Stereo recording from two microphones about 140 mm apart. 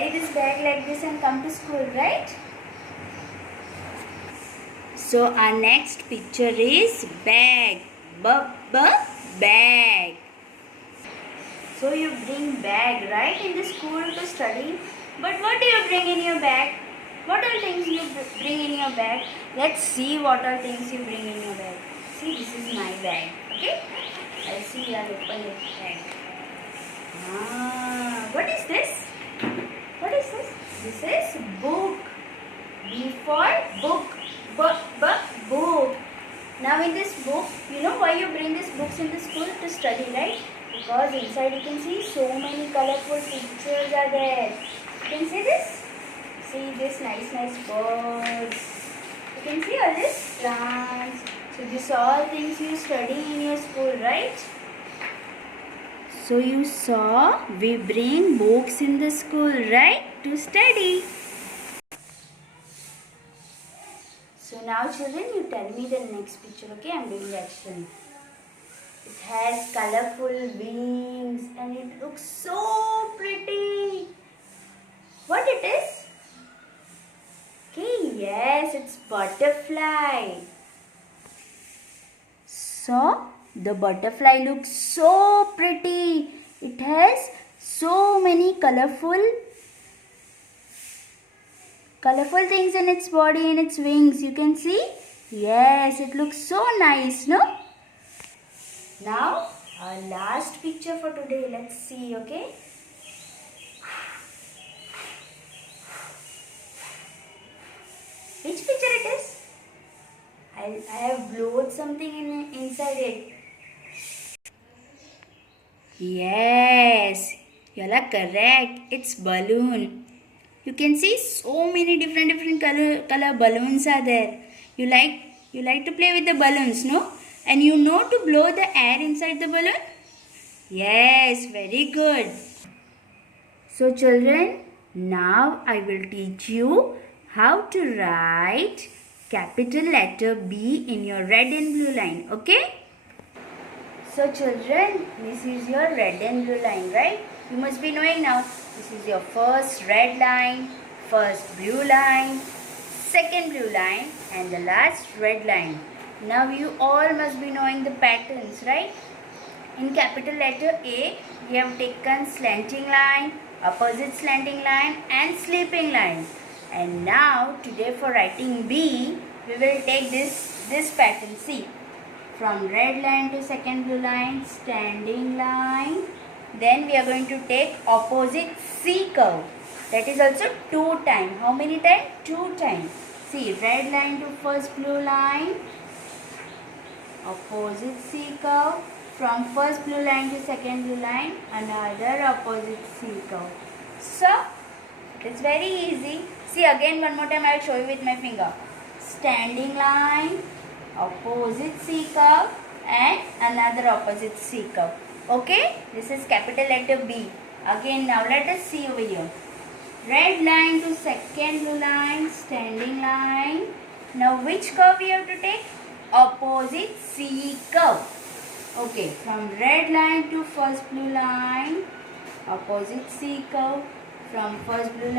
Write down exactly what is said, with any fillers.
carry this bag like this and come to school, right? So our next picture is bag. B-b-bag. So you bring bag, right, in the school to study. But what do you bring in your bag? What all things you bring in your bag? Let's see what all things you bring in your bag. See, this is my bag. Okay? I see. I'll open this bag. Ah, what is this? What is this? This is book. B for book. B-b-book. Now in this book, you know why you bring these books in the school? To study, right? Because inside you can see so many colorful pictures are there. You can see this? See this nice nice birds. You can see all this plants. So these all things you study in your school, right? So you saw we bring books in the school, right? To study. So now children, you tell me the next picture, okay? I am doing action. It has colorful wings and it looks so pretty. What it is? Okay, yes, it's butterfly. So, the butterfly looks so pretty. It has so many colorful colorful things in its body and its wings. You can see? Yes, it looks so nice, no? Now, our last picture for today. Let's see, okay? Which picture it is? I, I have blown something in, inside it. Yes, you are correct. It's balloon. You can see so many different different color color balloons are there. You like you like to play with the balloons, no? And you know to blow the air inside the balloon? Yes, very good. So children, now I will teach you how to write capital letter B in your red and blue line, okay? So children, this is your red and blue line, right? You must be knowing now, this is your first red line, first blue line, second blue line and the last red line. Now you all must be knowing the patterns, right? In capital letter A, we have taken slanting line, opposite slanting line and sleeping line. And now today for writing B, we will take this, this pattern. See, from red line to second blue line, standing line. Then we are going to take opposite C curve. That is also two times. How many times? Two times. See, red line to first blue line. Opposite C curve. From first blue line to second blue line, another opposite C curve. So, it's very easy. See, again one more time I will show you with my finger. Standing line, opposite C curve and another opposite C curve. Okay, this is capital letter B. Again, now let us see over here. Red line to second blue line, standing line. Now which curve we have to take? Opposite C curve. Okay, from red line to first blue line, opposite C curve. From first blue line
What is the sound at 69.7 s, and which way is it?
A woman's voice, 20° right (ahead or behind).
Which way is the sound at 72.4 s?
25° right (ahead or behind).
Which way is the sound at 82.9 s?
15° left (ahead or behind).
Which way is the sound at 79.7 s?
20° right (ahead or behind).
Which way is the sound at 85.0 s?
25° left (ahead or behind).